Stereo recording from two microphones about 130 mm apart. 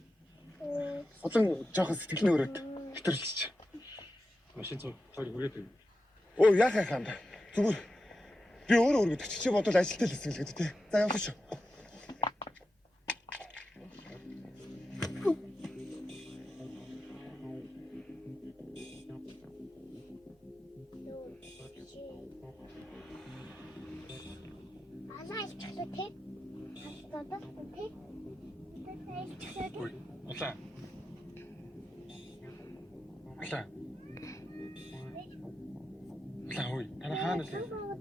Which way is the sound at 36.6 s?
Centre (ahead or behind).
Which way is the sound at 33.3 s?
10° left (ahead or behind).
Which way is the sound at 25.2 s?
30° left (ahead or behind).